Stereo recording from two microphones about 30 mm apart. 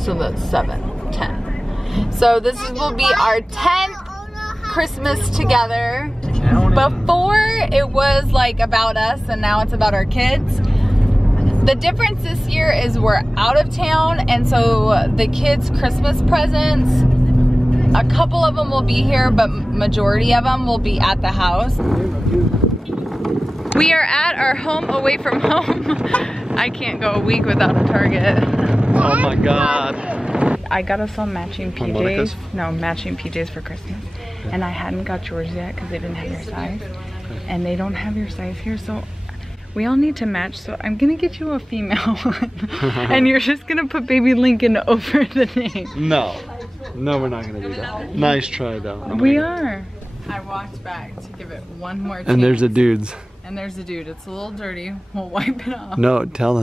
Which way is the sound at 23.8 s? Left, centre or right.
Left.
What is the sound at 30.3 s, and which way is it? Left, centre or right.
Vehicle, right.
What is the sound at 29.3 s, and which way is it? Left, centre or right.
Speech, right.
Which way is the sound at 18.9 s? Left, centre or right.
Centre.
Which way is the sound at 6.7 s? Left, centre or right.
Centre.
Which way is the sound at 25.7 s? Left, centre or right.
Centre.